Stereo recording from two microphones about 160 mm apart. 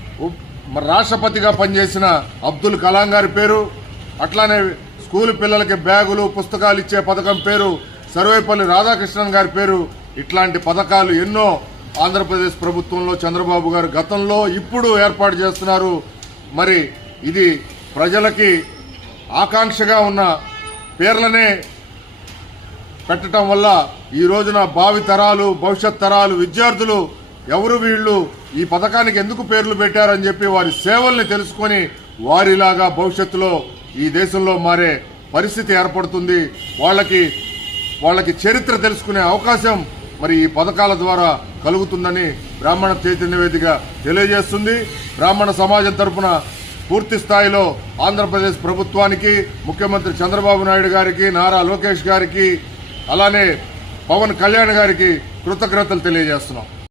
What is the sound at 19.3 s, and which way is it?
A man's voice, 25° left (ahead or behind).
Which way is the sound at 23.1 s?
25° left (ahead or behind).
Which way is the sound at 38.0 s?
20° left (ahead or behind).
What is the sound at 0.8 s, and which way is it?
A man's voice, 25° left (ahead or behind).